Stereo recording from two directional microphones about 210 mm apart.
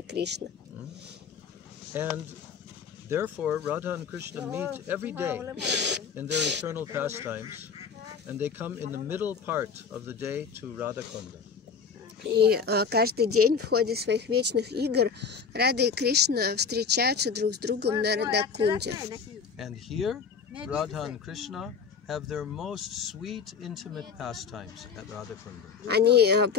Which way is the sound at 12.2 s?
50° right (ahead or behind).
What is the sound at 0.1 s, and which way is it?
Speech, 55° right (ahead or behind).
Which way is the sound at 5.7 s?
55° right (ahead or behind).